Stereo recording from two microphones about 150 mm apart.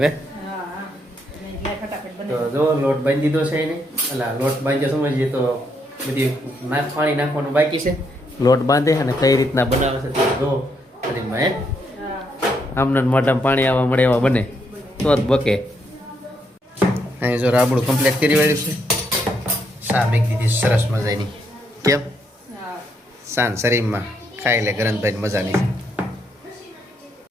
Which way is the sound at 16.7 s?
10° right (ahead or behind).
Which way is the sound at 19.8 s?
10° right (ahead or behind).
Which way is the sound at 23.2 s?
15° right (ahead or behind).